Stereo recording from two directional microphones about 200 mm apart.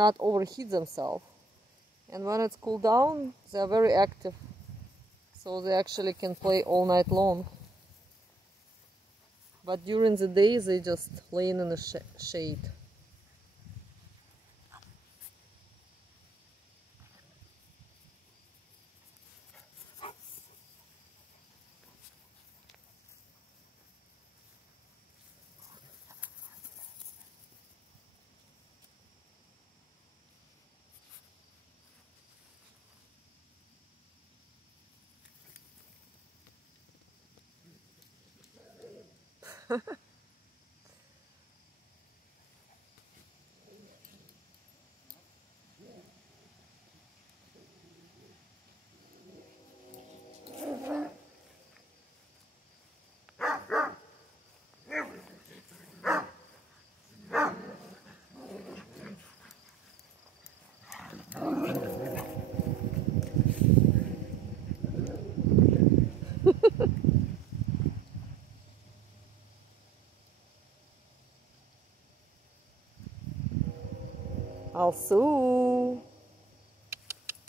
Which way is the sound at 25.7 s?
15° right (ahead or behind).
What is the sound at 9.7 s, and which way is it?
Speech, 25° right (ahead or behind).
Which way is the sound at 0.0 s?
20° right (ahead or behind).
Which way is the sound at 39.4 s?
15° right (ahead or behind).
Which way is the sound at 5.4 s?
20° right (ahead or behind).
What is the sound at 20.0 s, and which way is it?
Dog, 25° left (ahead or behind).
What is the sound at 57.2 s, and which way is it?
Dog, 5° right (ahead or behind).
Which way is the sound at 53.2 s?
Centre (ahead or behind).